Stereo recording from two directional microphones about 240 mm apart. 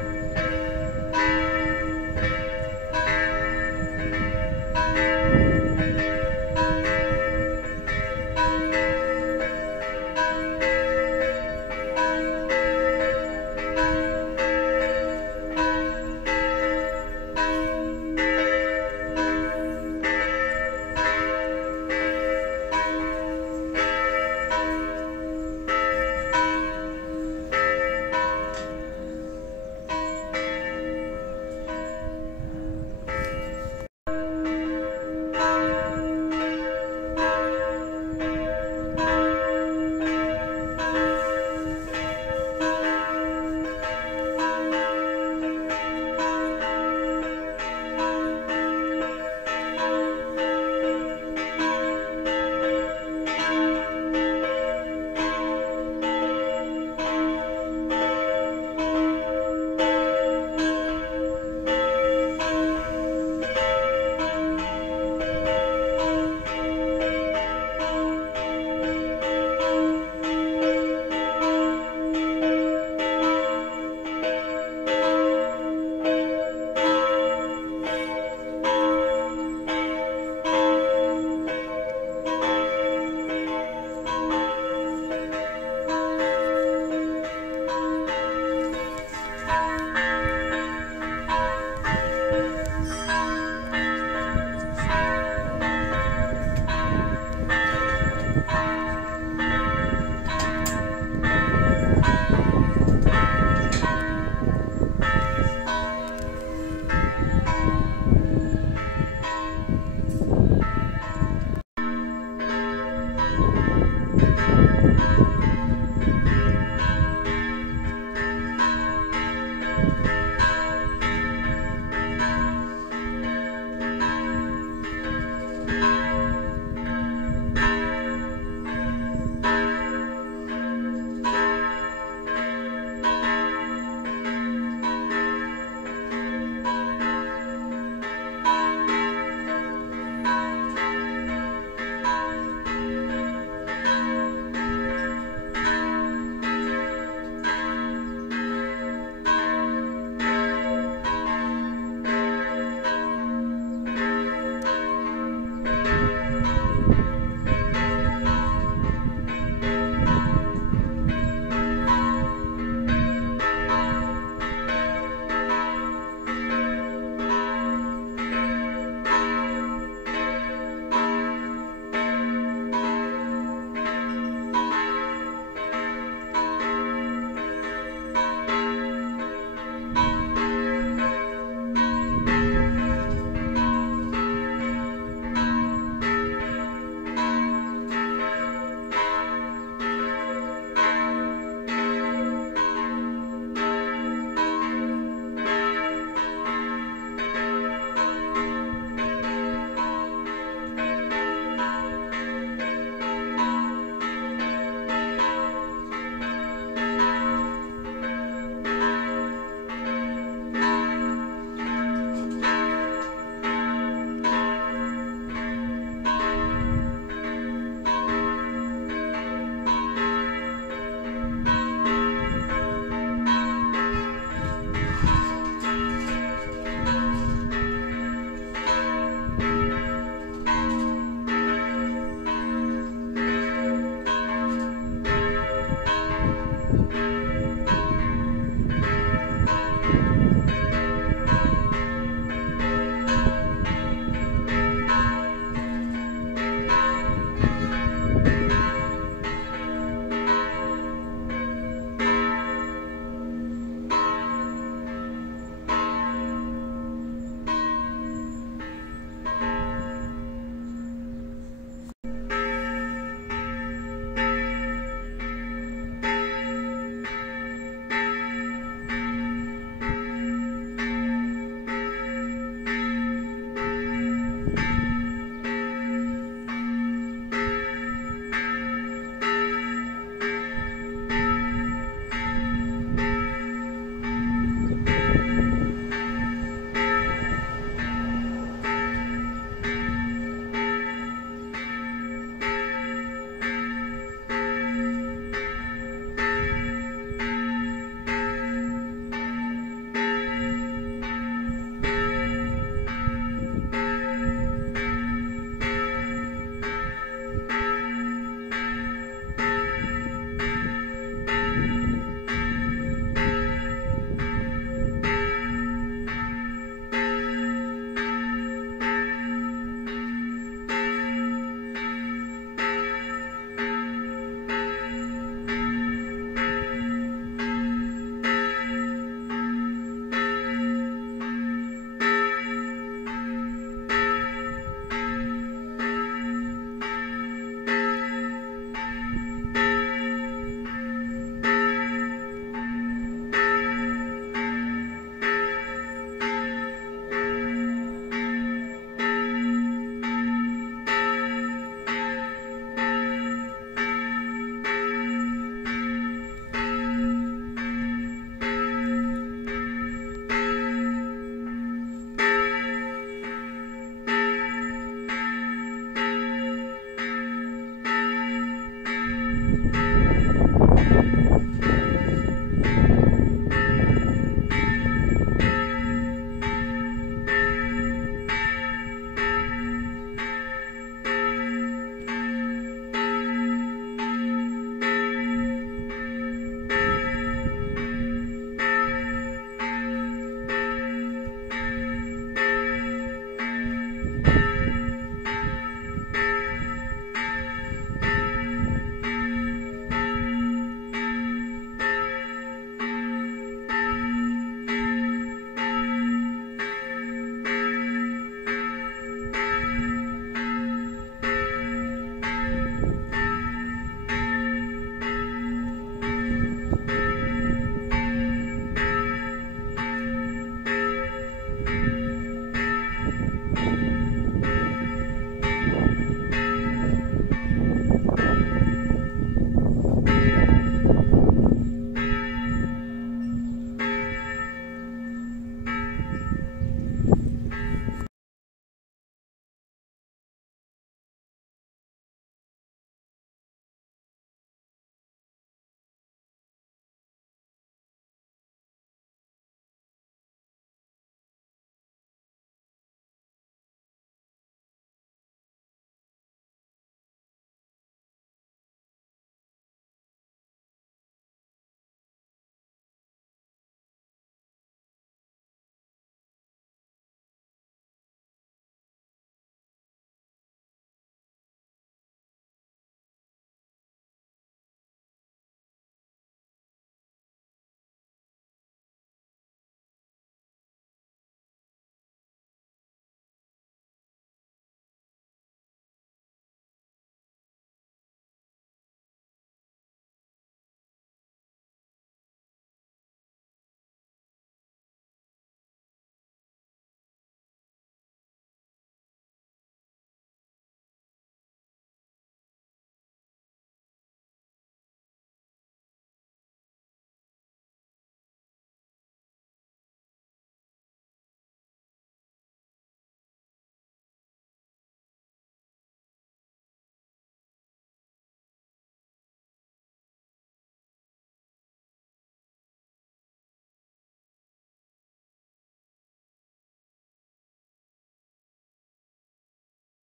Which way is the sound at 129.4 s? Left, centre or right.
Right.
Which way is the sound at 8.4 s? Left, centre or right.
Right.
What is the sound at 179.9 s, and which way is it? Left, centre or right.
Church bell, right.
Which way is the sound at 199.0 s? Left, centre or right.
Right.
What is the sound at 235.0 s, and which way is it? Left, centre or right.
Church bell, right.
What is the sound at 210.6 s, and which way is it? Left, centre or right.
Church bell, right.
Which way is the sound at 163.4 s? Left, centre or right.
Right.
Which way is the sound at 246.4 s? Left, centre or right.
Right.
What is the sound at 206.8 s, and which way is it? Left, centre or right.
Church bell, right.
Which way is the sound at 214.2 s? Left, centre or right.
Right.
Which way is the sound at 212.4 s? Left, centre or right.
Right.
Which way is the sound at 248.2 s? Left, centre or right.
Right.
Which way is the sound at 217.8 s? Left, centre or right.
Right.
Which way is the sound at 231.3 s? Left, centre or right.
Right.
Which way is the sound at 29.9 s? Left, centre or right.
Right.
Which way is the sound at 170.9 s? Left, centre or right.
Right.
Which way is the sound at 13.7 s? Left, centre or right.
Right.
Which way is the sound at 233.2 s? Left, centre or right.
Right.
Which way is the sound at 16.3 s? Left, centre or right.
Right.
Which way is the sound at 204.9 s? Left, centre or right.
Right.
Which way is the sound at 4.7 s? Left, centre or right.
Right.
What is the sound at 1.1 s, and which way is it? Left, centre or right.
Church bell, right.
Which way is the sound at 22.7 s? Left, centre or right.
Right.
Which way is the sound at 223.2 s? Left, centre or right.
Right.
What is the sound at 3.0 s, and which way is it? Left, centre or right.
Church bell, right.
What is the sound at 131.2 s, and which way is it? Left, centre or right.
Church bell, right.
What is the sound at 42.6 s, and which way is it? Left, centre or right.
Church bell, right.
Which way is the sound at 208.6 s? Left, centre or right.
Right.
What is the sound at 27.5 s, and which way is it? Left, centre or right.
Church bell, right.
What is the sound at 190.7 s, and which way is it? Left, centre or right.
Church bell, right.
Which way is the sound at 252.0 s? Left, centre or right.
Right.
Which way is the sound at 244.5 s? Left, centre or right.
Right.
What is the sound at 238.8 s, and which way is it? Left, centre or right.
Church bell, right.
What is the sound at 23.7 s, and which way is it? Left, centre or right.
Church bell, right.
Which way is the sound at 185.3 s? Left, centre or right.
Right.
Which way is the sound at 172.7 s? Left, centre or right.
Right.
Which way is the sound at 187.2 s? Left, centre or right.
Right.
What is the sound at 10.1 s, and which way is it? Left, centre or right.
Church bell, right.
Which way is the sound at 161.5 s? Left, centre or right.
Right.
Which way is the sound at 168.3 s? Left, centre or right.
Right.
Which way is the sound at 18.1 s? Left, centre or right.
Right.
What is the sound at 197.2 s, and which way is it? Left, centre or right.
Church bell, right.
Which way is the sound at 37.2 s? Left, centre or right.
Right.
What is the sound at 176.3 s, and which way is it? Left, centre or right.
Church bell, right.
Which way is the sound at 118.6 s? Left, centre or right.
Right.